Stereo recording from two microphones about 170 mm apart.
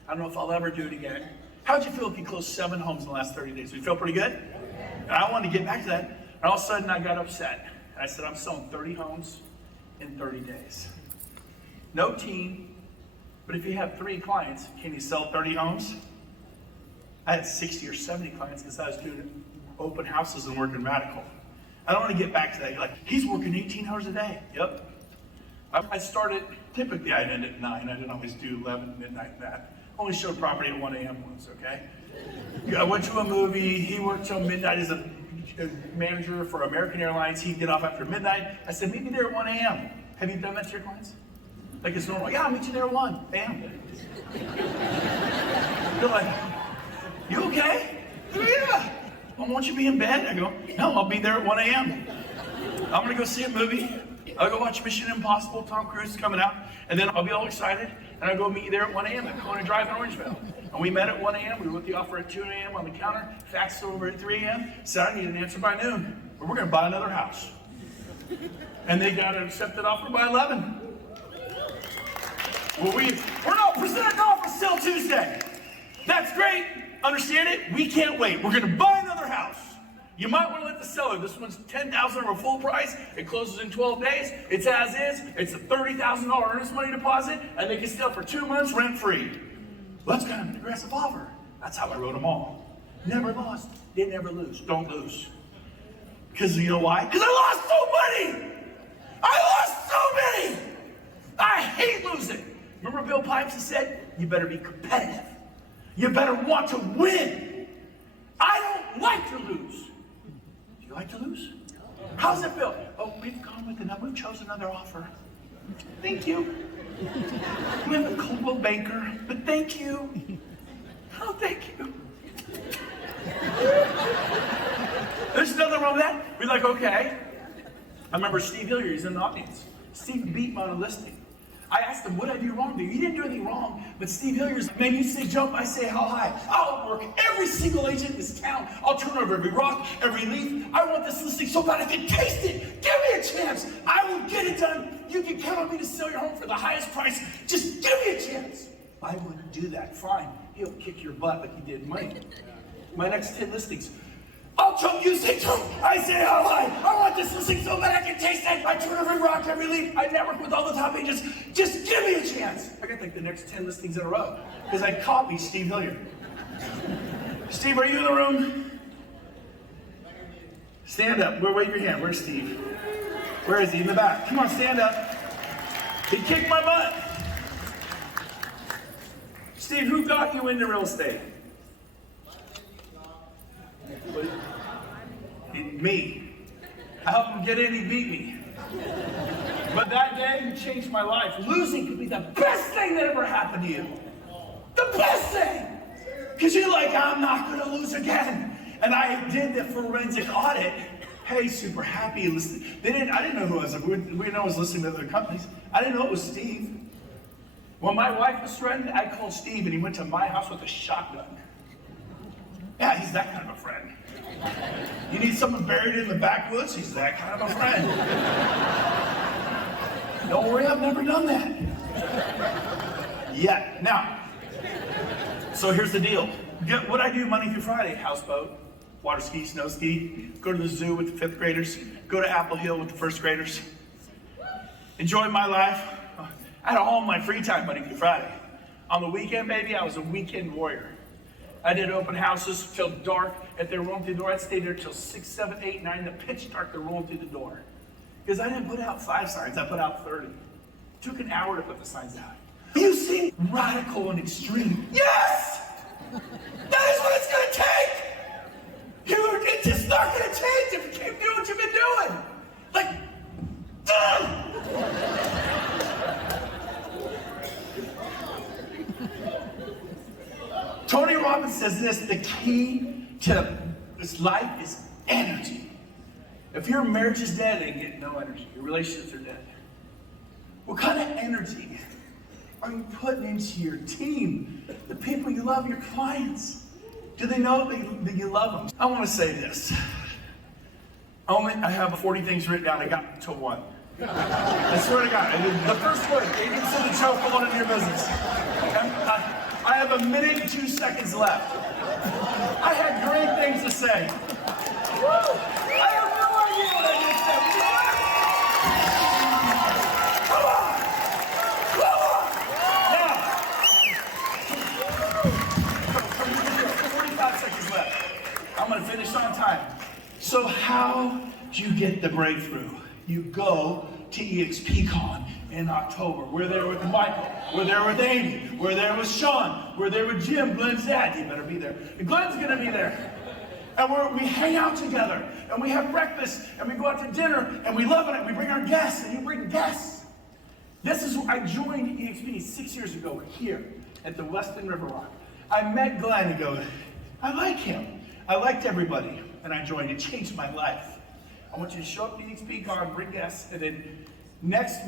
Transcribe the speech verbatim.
I don't know if I'll ever do it again. How'd you feel if you closed seven homes in the last thirty days? Did you feel pretty good? And I wanted to get back to that. And all of a sudden I got upset. I said, I'm selling thirty homes in thirty days. No team, but if you have three clients, can you sell thirty homes? I had sixty or seventy clients because I was doing open houses and working radical. I don't want to get back to that. You're like, he's working eighteen hours a day. Yep. I started, typically I'd end at nine. I didn't always do eleven, midnight, that. Only showed property at one a.m. once, okay? I went to a movie. He worked till midnight as a, a manager for American Airlines. He'd get off after midnight. I said, meet me there at one a.m. Have you done that to your clients? Like it's normal. Yeah, I'll meet you there at one. Bam. They're like, you okay? Go, yeah. Well, won't you be in bed? I go, no, I'll be there at one a.m. I'm gonna go see a movie. I'll go watch Mission Impossible. Tom Cruise is coming out, and then I'll be all excited, and I'll go meet you there at one a.m. at Kona Drive in Orangeville. And we met at one a.m. We wrote the offer at two a.m. on the counter, faxed over at three a.m. Said I need an answer by noon, or we're gonna buy another house. And they got an accepted offer by eleven. Well, we, we're not presenting an offer till Tuesday. That's great. Understand it? We can't wait. We're gonna buy another house. You might want to let the seller, this one's ten thousand dollars or full price, it closes in twelve days, it's as is, it's a thirty thousand dollars earnest money deposit, and they can sell for two months rent free. Well, that's kind of an aggressive offer. That's how I wrote them all. Never lost, they never lose. Don't lose. Because you know why? Because I lost so many! I lost so many! I hate losing. Remember Bill Pipes has said, you better be competitive. You better want to win. I don't like to lose. Do you like to lose? How's it feel? Oh, we've gone with another, we've chosen another offer. Thank you. We have a Coldwell Banker, but thank you. Oh, thank you. There's nothing wrong with that. We're like, okay. I remember Steve Hilliard, he's in the audience. Steve beat me on a listing. I asked him, what did I do wrong? He didn't do anything wrong, but Steve Hilliard's, man, you say jump, I say how high. I'll work every single agent in this town. I'll turn over every rock, every leaf. I want this listing so bad I can taste it. Give me a chance. I will get it done. You can count on me to sell your home for the highest price. Just give me a chance. I wouldn't do that. Fine. He'll kick your butt like he did mine. My next ten listings. I'll jump, you say jump, I say how high. I want this listing so bad I can taste it. I turn every rock, every leaf. I network with all the top agents. Just give me a chance. I got like the next ten listings in a row because I copied Steve Hilliard. Steve, are you in the room? Stand up. Where, wave your hand. Where's Steve? Where is he? In the back. Come on, stand up. He kicked my butt. Steve, who got you into real estate? Me. I helped him get in, he beat me. But that day, he changed my life. Losing could be the best thing that ever happened to you. The best thing! Because you're like, I'm not going to lose again. And I did the forensic audit. Hey, super happy. Listening. They didn't, I didn't know who I was. We didn't know I was listening to other companies. I didn't know it was Steve. When my wife was threatened, I called Steve, and he went to my house with a shotgun. Yeah, he's that kind of a friend. You need someone buried in the backwoods? He's that kind of a friend. Don't worry, I've never done that. Yet. Now, so here's the deal. Get what I do Monday through Friday: houseboat, water ski, snow ski, go to the zoo with the fifth graders, go to Apple Hill with the first graders. Enjoy my life. I had all my free time Monday through Friday. On the weekend, baby, I was a weekend warrior. I did open houses till dark. If they were rolling through the door, I'd stay there till six, seven, eight, nine, the pitch dark, they're rolling through the door. Because I didn't put out five signs, I put out thirty. It took an hour to put the signs out. You seem radical and extreme. Yes! That is what it's gonna take! You're, it's just not gonna change if you keep doing what you've been doing. Like, done! Tony Robbins says this: the key to this life is energy. If your marriage is dead, then get no energy. Your relationships are dead. What kind of energy are you putting into your team? The people you love, your clients. Do they know that you love them? I want to say this. Only I have forty things written down. I got to one. I swear to God. I did the first one. You can send a choke on in your business. I, I have a minute and two seconds left. I had great things to say. Woo! I have no idea what I just said. Come on! Come on! Now, forty-five seconds left. I'm going to finish on time. So how do you get the breakthrough? You go to E X P Con in October. We're there with Michael. We're there with Amy. We're there with Sean. We're there with Jim. Glenn's dad. You better be there. And Glenn's going to be there. And we're, we hang out together. And we have breakfast. And we go out to dinner. And we love it. We bring our guests. And you bring guests. This is I joined E X P six years ago here at the Weston River Rock. I met Glenn and go, I like him. I liked everybody. And I joined. It changed my life. I want you to show up to E X P Con, bring guests, and then next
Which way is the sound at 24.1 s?
10° left (ahead or behind).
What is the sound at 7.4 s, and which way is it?
A man's voice, 10° left (ahead or behind).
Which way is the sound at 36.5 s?
10° left (ahead or behind).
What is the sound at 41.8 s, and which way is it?
A man's voice, 20° left (ahead or behind).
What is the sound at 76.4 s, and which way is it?
A man's voice, centre (ahead or behind).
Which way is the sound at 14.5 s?
20° left (ahead or behind).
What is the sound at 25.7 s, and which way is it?
A man's voice, 15° left (ahead or behind).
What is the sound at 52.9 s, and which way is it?
A man's voice, centre (ahead or behind).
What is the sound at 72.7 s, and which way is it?
Applause, 70° right (ahead or behind).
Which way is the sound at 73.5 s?
15° left (ahead or behind).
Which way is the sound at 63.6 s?
15° left (ahead or behind).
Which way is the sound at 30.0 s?
20° left (ahead or behind).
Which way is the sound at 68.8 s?
15° left (ahead or behind).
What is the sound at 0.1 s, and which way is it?
A man's voice, centre (ahead or behind).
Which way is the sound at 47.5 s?
15° left (ahead or behind).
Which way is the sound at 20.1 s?
15° left (ahead or behind).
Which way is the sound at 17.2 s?
15° left (ahead or behind).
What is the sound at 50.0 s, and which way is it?
A man's voice, centre (ahead or behind).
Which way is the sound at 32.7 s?
15° left (ahead or behind).